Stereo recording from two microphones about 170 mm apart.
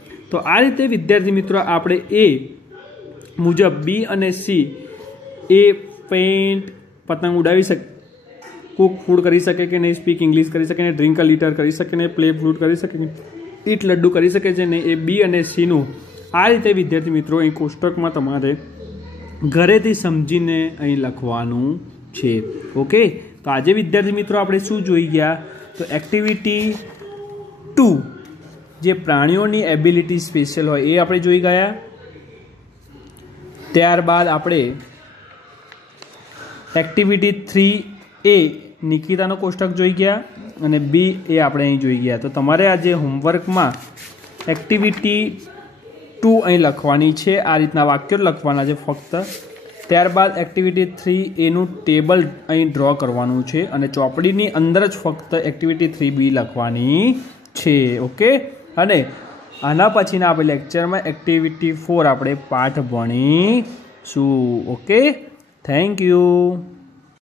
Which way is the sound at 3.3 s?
10° left (ahead or behind).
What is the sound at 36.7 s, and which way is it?
A man's voice, 20° left (ahead or behind).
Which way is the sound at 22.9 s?
10° left (ahead or behind).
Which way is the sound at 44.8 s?
10° left (ahead or behind).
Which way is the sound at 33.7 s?
25° left (ahead or behind).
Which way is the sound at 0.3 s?
10° left (ahead or behind).